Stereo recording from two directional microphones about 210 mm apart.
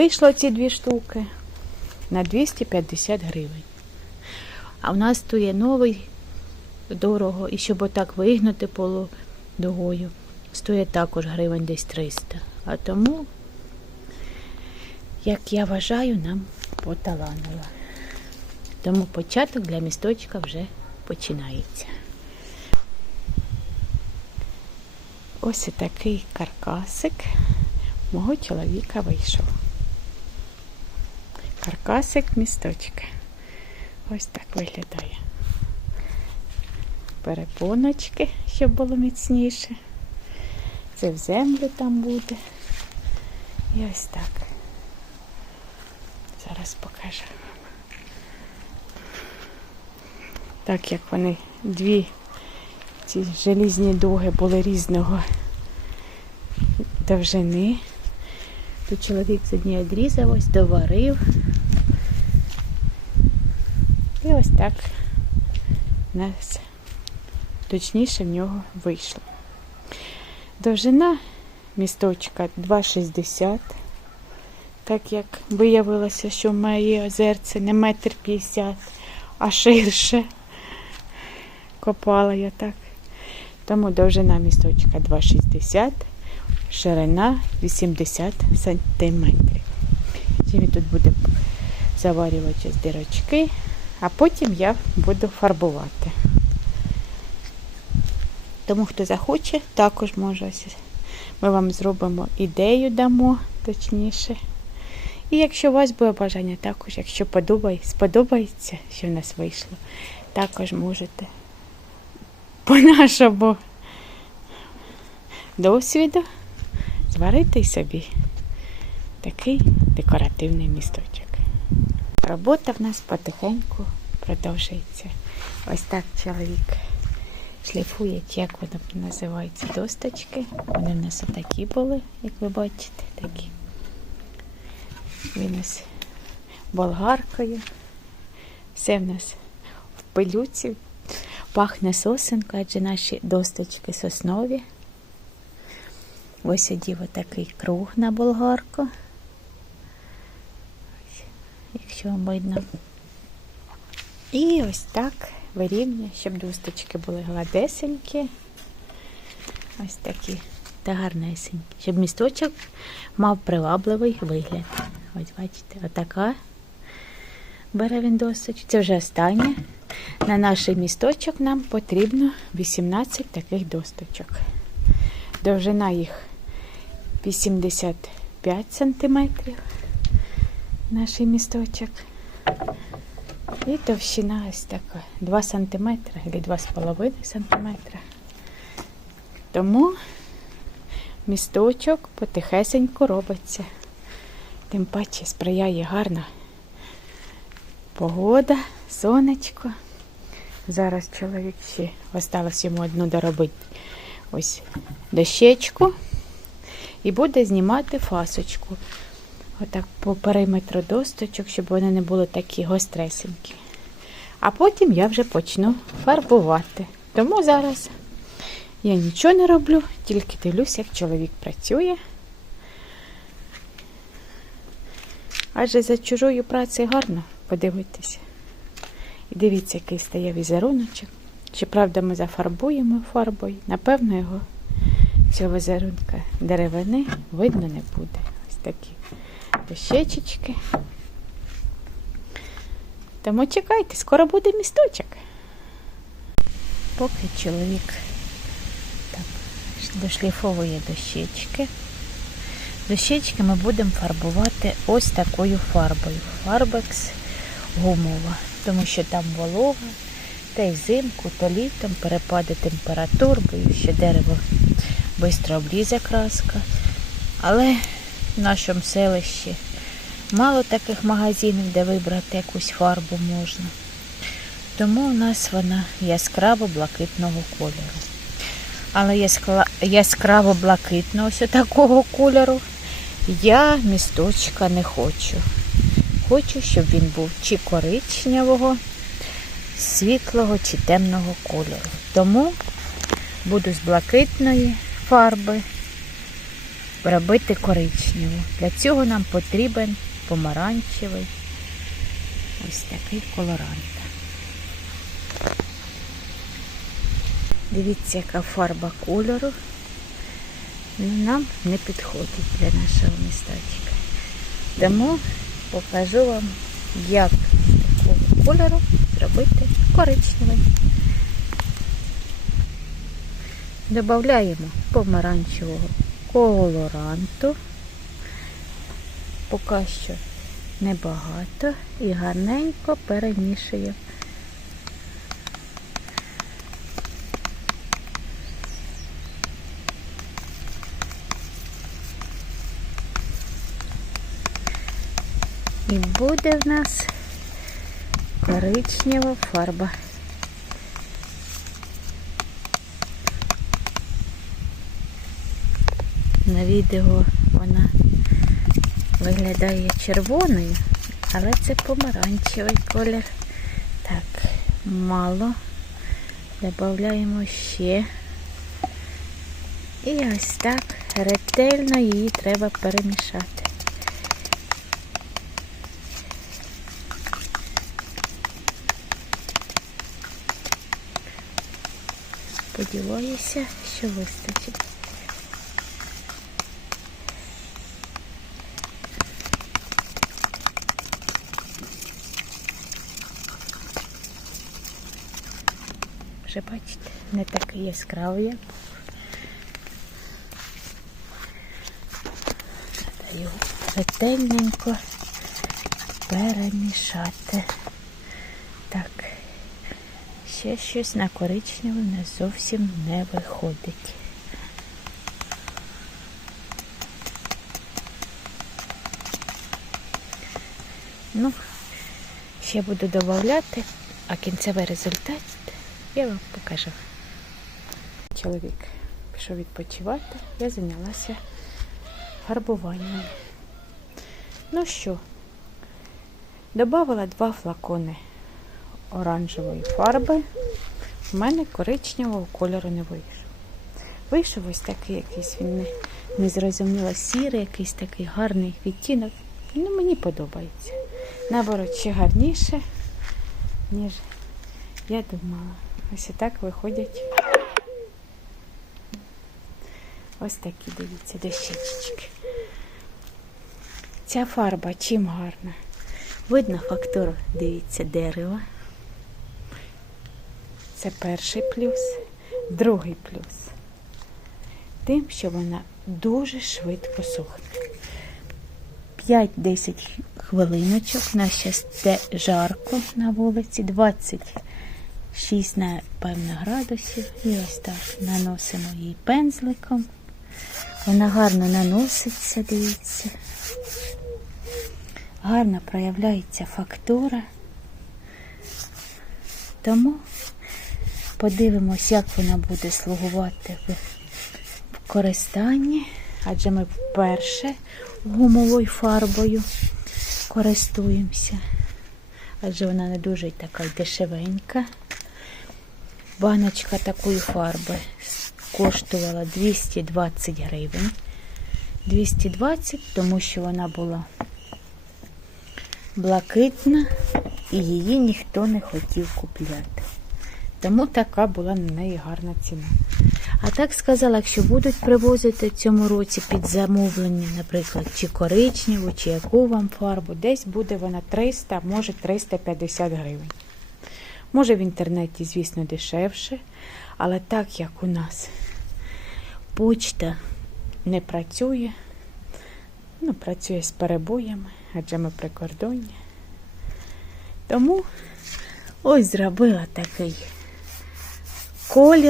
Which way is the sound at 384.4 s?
20° left (ahead or behind).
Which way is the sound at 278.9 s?
Centre (ahead or behind).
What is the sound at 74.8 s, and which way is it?
Speech, 10° right (ahead or behind).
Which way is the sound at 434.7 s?
Centre (ahead or behind).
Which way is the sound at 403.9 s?
15° left (ahead or behind).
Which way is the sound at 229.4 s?
5° right (ahead or behind).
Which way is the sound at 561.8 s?
Centre (ahead or behind).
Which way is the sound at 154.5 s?
5° right (ahead or behind).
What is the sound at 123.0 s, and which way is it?
Speech, 15° right (ahead or behind).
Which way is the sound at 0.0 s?
Centre (ahead or behind).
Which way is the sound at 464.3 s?
Centre (ahead or behind).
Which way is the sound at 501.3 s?
10° left (ahead or behind).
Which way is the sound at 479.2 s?
10° right (ahead or behind).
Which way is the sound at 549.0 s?
Centre (ahead or behind).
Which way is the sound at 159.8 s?
Centre (ahead or behind).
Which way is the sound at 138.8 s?
5° left (ahead or behind).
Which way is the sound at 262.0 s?
Centre (ahead or behind).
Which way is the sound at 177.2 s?
Centre (ahead or behind).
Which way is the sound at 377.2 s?
15° left (ahead or behind).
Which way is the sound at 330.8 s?
5° left (ahead or behind).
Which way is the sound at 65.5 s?
25° right (ahead or behind).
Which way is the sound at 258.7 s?
Centre (ahead or behind).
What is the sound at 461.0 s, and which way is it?
Speech, 10° left (ahead or behind).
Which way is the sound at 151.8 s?
5° left (ahead or behind).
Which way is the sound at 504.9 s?
5° left (ahead or behind).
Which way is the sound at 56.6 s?
Centre (ahead or behind).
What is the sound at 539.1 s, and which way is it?
Speech, centre (ahead or behind).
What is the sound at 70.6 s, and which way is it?
Speech, centre (ahead or behind).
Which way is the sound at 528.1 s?
10° right (ahead or behind).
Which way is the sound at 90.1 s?
Centre (ahead or behind).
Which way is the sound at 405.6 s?
20° left (ahead or behind).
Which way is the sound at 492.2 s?
15° left (ahead or behind).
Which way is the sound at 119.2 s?
5° left (ahead or behind).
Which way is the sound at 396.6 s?
5° left (ahead or behind).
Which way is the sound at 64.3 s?
5° left (ahead or behind).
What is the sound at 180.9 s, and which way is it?
Speech, 5° right (ahead or behind).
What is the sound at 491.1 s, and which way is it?
Speech, 10° left (ahead or behind).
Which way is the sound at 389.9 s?
20° left (ahead or behind).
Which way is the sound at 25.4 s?
Centre (ahead or behind).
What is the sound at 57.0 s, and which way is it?
Speech, centre (ahead or behind).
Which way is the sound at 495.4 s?
5° right (ahead or behind).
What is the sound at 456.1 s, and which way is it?
Speech, centre (ahead or behind).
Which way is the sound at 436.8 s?
Centre (ahead or behind).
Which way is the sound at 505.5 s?
Centre (ahead or behind).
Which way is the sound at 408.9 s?
10° left (ahead or behind).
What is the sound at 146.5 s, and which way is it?
Speech, 10° left (ahead or behind).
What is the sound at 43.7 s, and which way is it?
Speech, 10° left (ahead or behind).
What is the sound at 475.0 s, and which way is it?
Speech, 5° right (ahead or behind).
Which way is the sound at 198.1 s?
Centre (ahead or behind).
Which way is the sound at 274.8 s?
Centre (ahead or behind).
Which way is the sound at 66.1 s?
5° right (ahead or behind).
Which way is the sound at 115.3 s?
Centre (ahead or behind).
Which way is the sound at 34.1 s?
Centre (ahead or behind).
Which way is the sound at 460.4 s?
5° right (ahead or behind).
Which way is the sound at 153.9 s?
Centre (ahead or behind).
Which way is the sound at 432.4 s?
Centre (ahead or behind).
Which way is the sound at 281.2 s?
Centre (ahead or behind).